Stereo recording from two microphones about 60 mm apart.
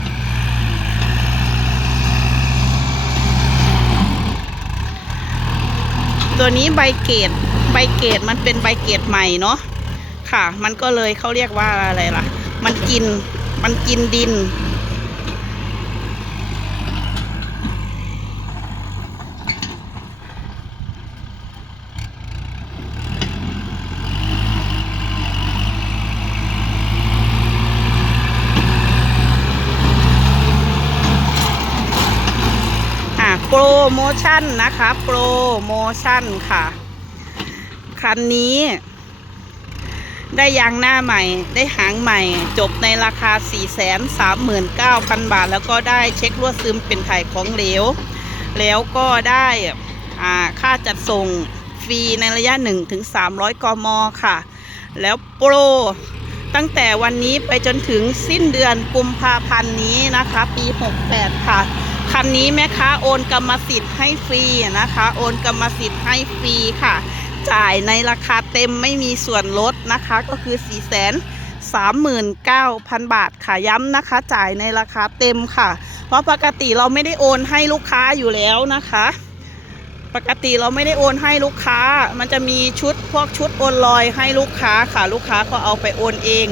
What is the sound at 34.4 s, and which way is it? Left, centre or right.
Speech, right.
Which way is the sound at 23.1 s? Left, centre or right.
Centre.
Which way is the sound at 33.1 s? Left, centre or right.
Centre.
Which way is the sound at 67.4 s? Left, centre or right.
Right.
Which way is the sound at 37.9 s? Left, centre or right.
Right.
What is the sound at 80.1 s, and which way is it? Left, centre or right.
Speech, right.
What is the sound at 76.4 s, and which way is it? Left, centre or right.
Speech, right.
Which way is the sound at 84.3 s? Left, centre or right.
Centre.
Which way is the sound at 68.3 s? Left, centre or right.
Centre.